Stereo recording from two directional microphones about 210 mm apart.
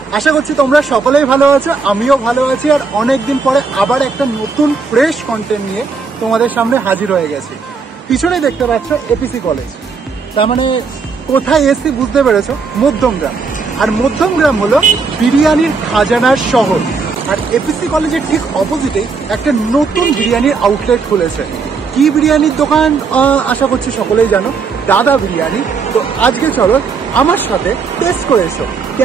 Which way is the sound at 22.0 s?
Centre (ahead or behind).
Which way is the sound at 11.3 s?
Centre (ahead or behind).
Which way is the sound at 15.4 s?
Centre (ahead or behind).